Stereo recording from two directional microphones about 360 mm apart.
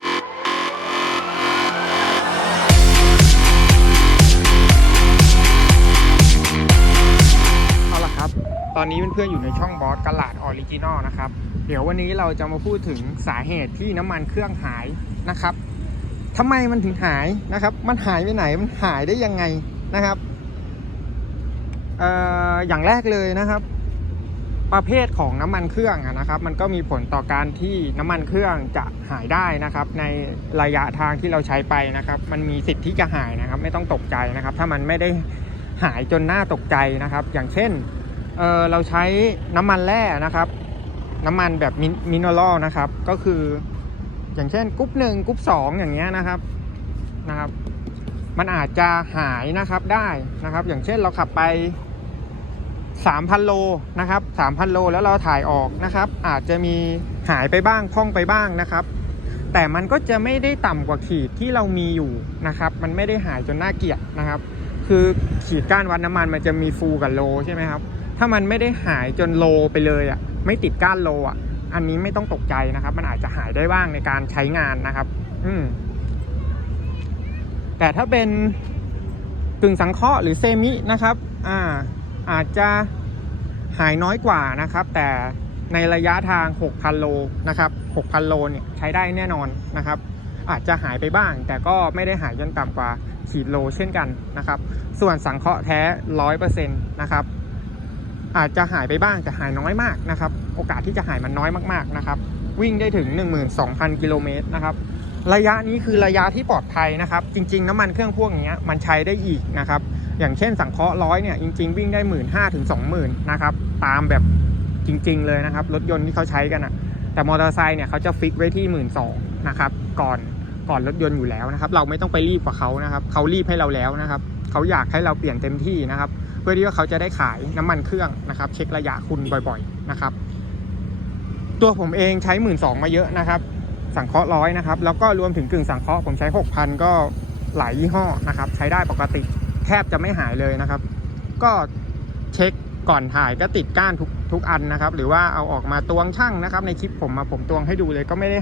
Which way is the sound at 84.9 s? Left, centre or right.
Centre.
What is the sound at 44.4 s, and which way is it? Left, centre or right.
A man's voice, centre.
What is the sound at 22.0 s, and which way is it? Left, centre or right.
Speech, centre.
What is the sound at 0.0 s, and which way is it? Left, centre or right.
Music, centre.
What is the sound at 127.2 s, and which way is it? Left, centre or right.
Speech, centre.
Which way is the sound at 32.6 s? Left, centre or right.
Centre.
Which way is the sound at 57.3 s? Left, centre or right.
Centre.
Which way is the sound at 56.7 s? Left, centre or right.
Right.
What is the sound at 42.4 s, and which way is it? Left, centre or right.
A man's voice, centre.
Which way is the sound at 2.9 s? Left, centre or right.
Centre.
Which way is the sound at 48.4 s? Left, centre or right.
Centre.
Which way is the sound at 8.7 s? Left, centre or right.
Centre.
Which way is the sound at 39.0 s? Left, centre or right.
Right.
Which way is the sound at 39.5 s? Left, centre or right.
Centre.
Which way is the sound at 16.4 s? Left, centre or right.
Centre.